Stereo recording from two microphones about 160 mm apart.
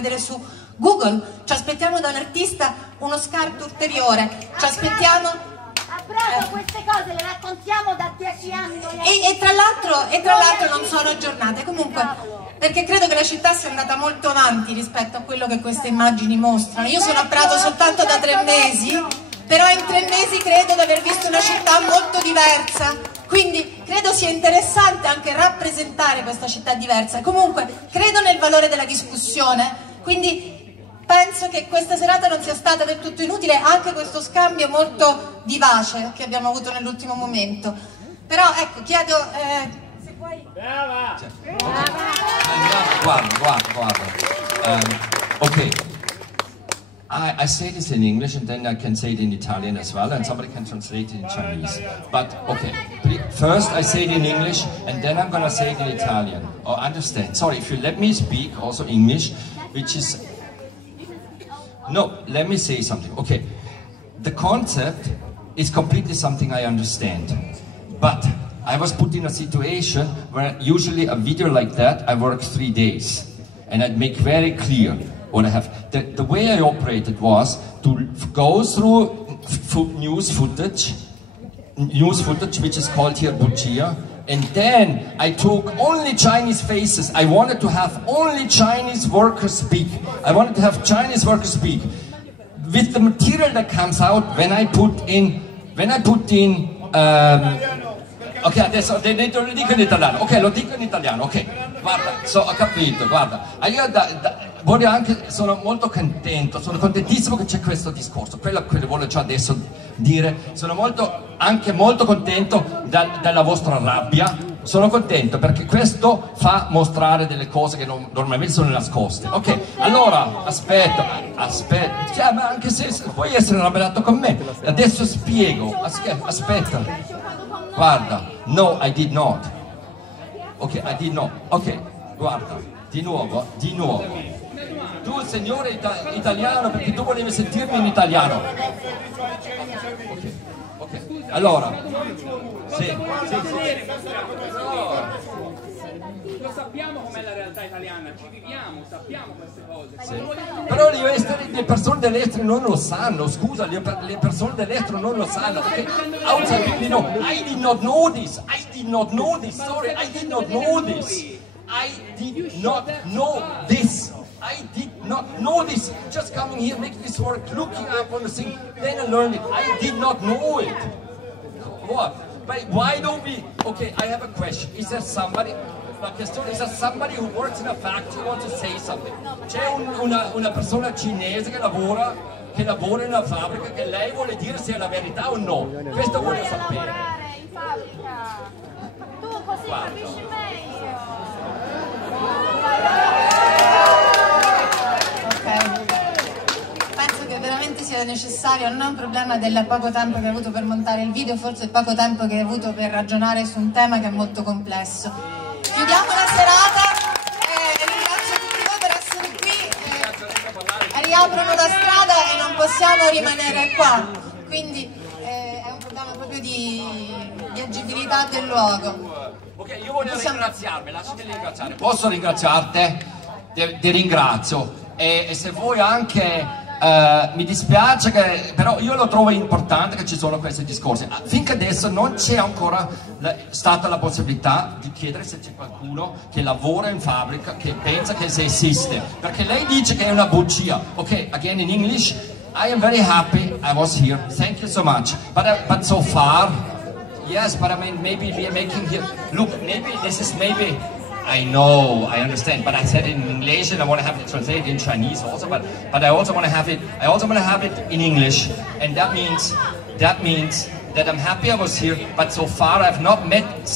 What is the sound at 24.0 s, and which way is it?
A woman's voice, 25° right (ahead or behind).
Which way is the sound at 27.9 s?
25° right (ahead or behind).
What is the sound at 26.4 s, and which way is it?
A woman's voice, 15° left (ahead or behind).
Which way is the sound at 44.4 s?
45° left (ahead or behind).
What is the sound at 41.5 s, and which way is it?
Speech, 45° left (ahead or behind).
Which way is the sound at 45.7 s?
Centre (ahead or behind).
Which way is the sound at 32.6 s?
25° right (ahead or behind).